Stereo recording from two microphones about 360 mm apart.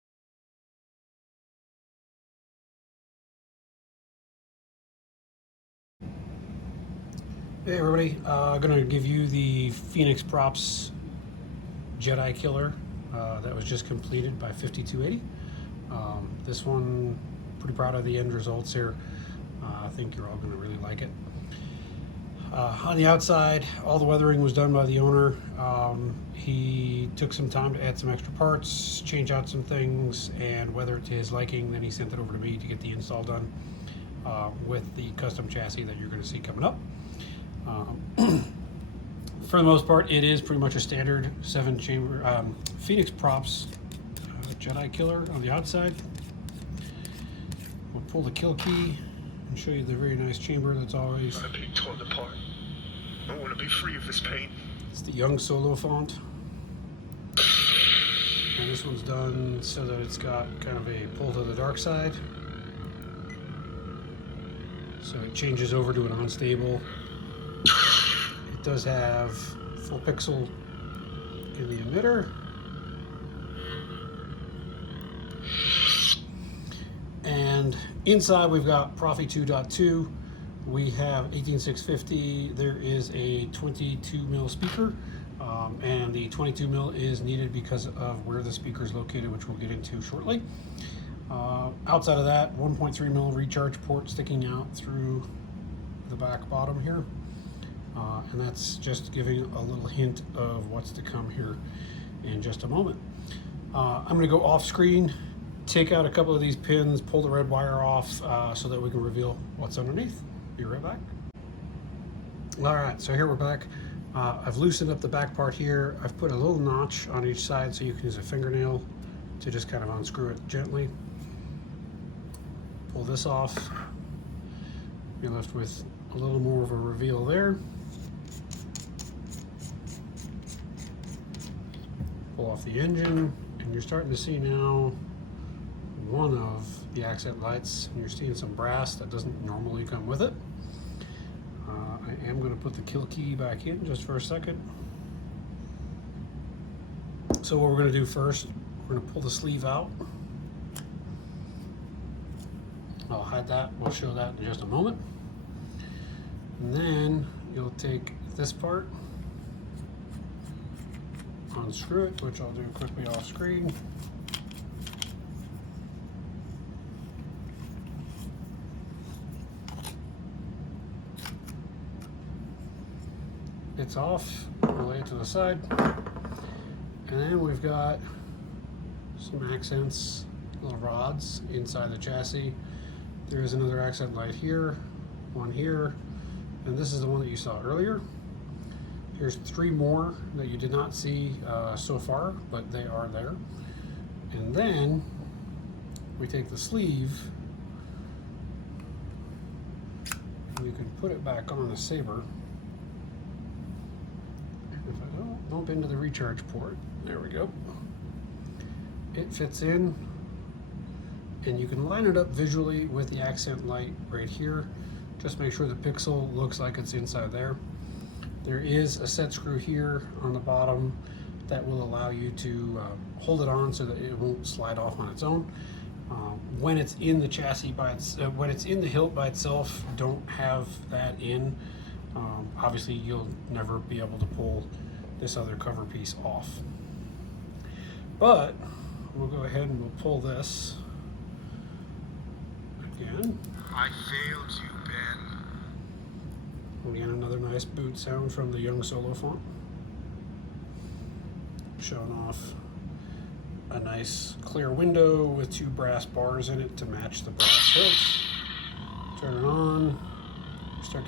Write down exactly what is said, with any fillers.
Hey everybody, I'm uh, going to give you the Phoenix Props Jedi Killer uh, that was just completed by fifty-two eighty. Um, this one, pretty proud of the end results here. Uh, I think you're all going to really like it. Uh, on the outside, all the weathering was done by the owner. Um, he took some time to add some extra parts, change out some things, and weather it to his liking. Then he sent it over to me to get the install done uh, with the custom chassis that you're going to see coming up. Um, for the most part, it is pretty much a standard seven chamber um, Phoenix Props uh, Jedi Killer on the outside. We'll pull the kill key and show you the very nice chamber that's always being torn apart. I want to be free of this pain. It's the Young Solo font, and this one's done so that it's got kind of a pull to the dark side, so it changes over to an unstable. It does have full pixel in the emitter, and inside we've got Profi two point two. We have eighteen six fifty. There is a twenty-two mil speaker, um, and the twenty-two mil is needed because of where the speaker is located, which we'll get into shortly. Uh, outside of that, one point three mil recharge port sticking out through the back bottom here. Uh, and that's just giving a little hint of what's to come here in just a moment. Uh, I'm going to go off screen, take out a couple of these pins, pull the red wire off uh, so that we can reveal what's underneath. Be right back. All right, so here we're back. Uh, I've loosened up the back part here. I've put a little notch on each side so you can use a fingernail to just kind of unscrew it gently. Pull this off. You're left with a little more of a reveal there. Pull off the engine, and you're starting to see now one of the accent lights, and you're seeing some brass that doesn't normally come with it. Uh, I am going to put the kill key back in just for a second. So what we're going to do first, we're going to pull the sleeve out. I'll hide that, we'll show that in just a moment. And then you'll take this part, unscrew it, which I'll do quickly off screen. It's off, we'll lay it to the side. And then we've got some accents, little rods inside the chassis. There is another accent light here, one here, and this is the one that you saw earlier. Here's three more that you did not see uh, so far, but they are there. And then we take the sleeve and we can put it back on the Saber. And if I don't bump into the recharge port, there we go. It fits in, and you can line it up visually with the accent light right here. Just make sure the pixel looks like it's inside there. There is a set screw here on the bottom that will allow you to uh, hold it on so that it won't slide off on its own. Uh, when it's in the chassis by its, uh, when it's in the hilt by itself, don't have that in. Um, obviously, you'll never be able to pull this other cover piece off. But we'll go ahead and we'll pull this again. I failed you, Ben. Again, another nice boot sound from the Young Solo font, showing off a nice clear window with two brass bars in it to match the brass hilts. Turn it on, start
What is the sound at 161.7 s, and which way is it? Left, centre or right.
Speech, centre.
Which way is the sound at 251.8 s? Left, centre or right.
Centre.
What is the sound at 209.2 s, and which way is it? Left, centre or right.
A man's voice, centre.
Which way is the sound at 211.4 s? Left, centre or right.
Centre.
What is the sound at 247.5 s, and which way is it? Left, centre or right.
Speech, centre.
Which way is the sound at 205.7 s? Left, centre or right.
Centre.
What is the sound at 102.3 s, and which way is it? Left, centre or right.
Speech, centre.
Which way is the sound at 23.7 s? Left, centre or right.
Centre.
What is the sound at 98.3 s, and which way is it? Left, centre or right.
Speech, centre.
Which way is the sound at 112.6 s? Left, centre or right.
Centre.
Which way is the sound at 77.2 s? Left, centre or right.
Centre.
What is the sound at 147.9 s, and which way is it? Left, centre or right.
Speech, centre.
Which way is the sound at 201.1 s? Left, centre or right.
Centre.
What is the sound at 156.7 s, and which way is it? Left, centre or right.
Speech, centre.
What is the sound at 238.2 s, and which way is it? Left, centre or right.
Speech, centre.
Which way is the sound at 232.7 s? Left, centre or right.
Centre.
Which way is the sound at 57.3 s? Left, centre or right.
Centre.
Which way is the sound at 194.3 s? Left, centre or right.
Centre.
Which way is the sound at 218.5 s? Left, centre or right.
Centre.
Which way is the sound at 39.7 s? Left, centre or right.
Centre.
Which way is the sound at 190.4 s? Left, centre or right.
Centre.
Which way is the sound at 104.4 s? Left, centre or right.
Centre.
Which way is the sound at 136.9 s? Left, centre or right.
Centre.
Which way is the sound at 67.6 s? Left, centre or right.
Centre.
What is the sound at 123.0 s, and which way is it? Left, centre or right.
Speech, centre.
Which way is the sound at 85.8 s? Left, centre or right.
Centre.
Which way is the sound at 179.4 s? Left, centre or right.
Centre.